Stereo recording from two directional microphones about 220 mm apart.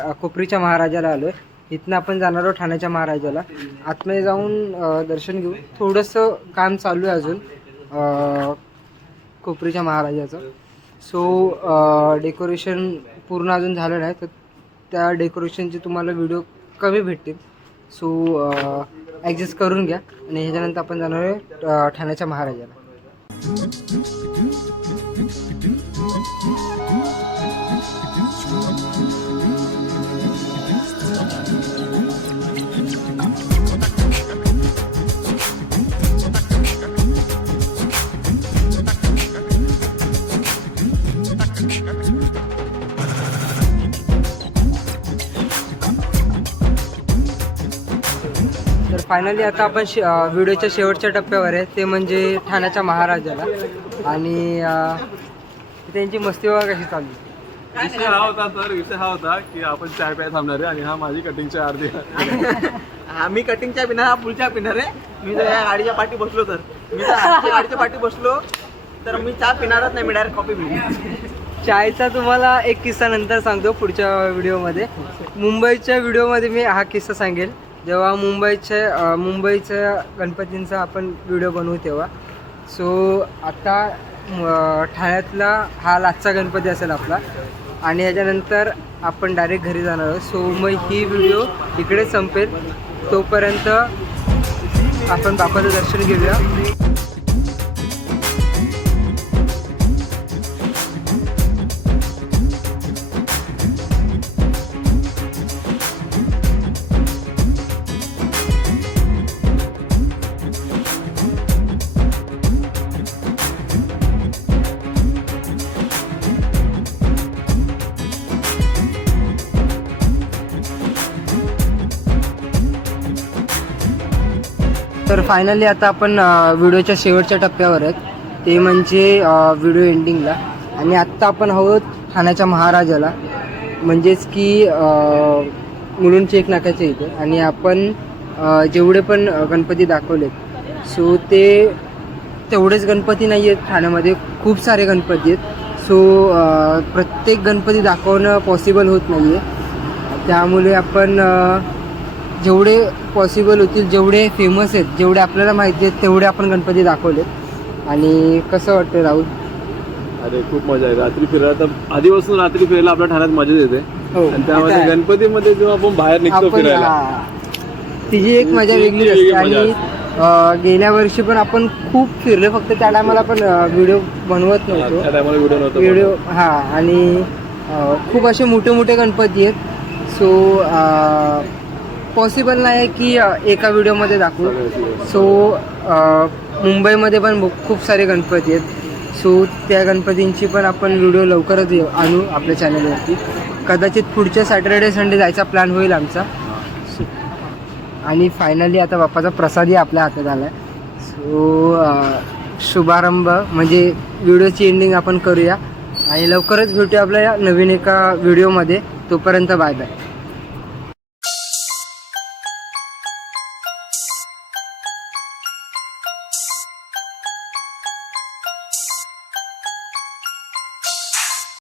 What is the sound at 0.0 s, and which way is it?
Speech, 5° left (ahead or behind).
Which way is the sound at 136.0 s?
5° right (ahead or behind).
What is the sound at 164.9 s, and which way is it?
Speech, 20° right (ahead or behind).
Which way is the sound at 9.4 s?
Centre (ahead or behind).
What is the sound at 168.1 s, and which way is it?
Speech, 10° right (ahead or behind).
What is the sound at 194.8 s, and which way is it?
Speech, centre (ahead or behind).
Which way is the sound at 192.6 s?
10° right (ahead or behind).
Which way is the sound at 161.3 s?
15° right (ahead or behind).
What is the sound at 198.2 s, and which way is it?
Speech, 40° left (ahead or behind).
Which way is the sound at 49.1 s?
Centre (ahead or behind).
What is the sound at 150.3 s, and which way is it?
Speech, 15° right (ahead or behind).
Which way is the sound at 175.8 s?
5° right (ahead or behind).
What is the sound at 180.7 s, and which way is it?
Speech, 15° right (ahead or behind).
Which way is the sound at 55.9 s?
5° right (ahead or behind).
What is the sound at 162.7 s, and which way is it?
Speech, 15° right (ahead or behind).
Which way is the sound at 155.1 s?
15° right (ahead or behind).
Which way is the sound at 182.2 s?
15° right (ahead or behind).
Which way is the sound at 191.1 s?
25° right (ahead or behind).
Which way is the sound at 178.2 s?
15° right (ahead or behind).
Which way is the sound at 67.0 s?
10° right (ahead or behind).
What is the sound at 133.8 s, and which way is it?
Speech, 5° right (ahead or behind).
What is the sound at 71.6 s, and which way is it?
Speech, 5° right (ahead or behind).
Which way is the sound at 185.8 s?
5° right (ahead or behind).